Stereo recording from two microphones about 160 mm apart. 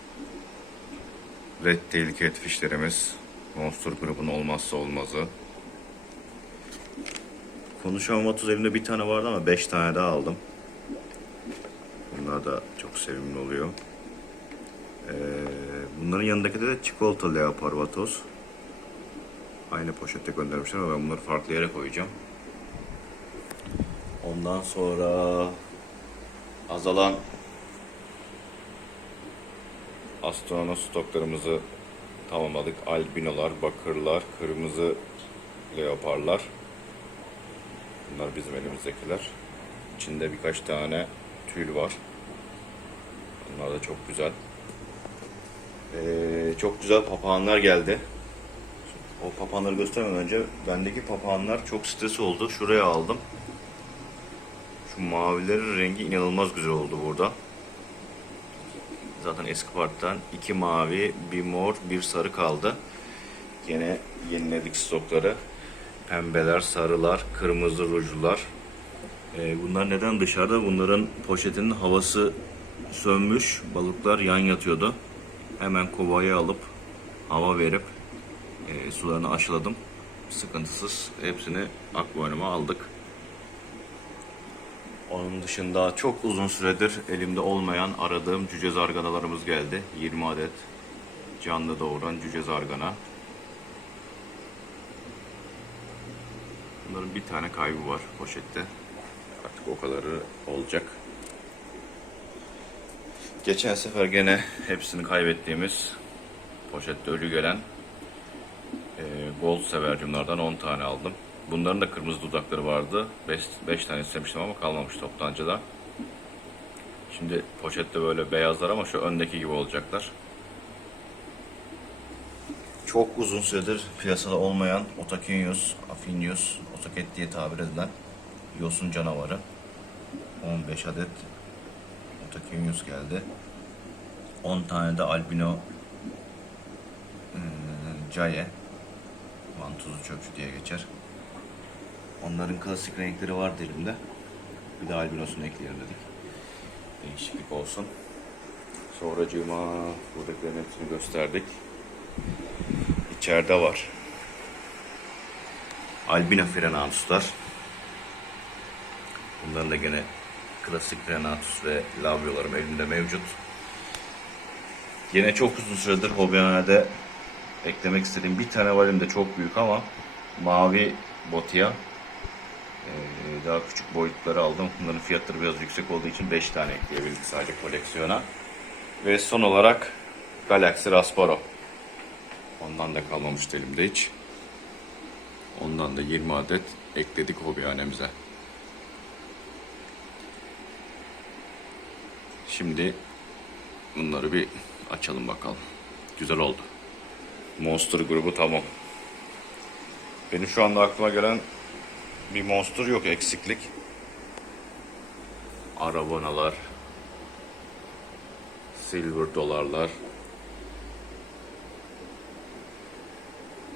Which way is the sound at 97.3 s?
Centre (ahead or behind).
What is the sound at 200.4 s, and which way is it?
Speech, 15° left (ahead or behind).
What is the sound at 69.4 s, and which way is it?
A man's voice, 10° right (ahead or behind).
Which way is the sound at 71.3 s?
25° right (ahead or behind).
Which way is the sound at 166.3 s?
10° right (ahead or behind).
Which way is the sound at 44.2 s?
Centre (ahead or behind).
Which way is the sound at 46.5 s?
5° right (ahead or behind).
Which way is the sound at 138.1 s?
Centre (ahead or behind).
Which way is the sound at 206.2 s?
15° right (ahead or behind).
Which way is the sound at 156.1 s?
15° left (ahead or behind).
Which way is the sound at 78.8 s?
25° right (ahead or behind).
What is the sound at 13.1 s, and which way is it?
Speech, 10° left (ahead or behind).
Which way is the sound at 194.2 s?
20° left (ahead or behind).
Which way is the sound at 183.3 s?
35° left (ahead or behind).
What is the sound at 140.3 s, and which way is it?
Speech, 5° right (ahead or behind).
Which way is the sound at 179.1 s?
Centre (ahead or behind).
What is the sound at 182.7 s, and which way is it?
Speech, 15° left (ahead or behind).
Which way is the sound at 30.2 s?
Centre (ahead or behind).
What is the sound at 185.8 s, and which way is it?
Speech, 30° left (ahead or behind).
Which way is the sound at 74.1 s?
25° right (ahead or behind).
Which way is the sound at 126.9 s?
5° right (ahead or behind).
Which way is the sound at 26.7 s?
Centre (ahead or behind).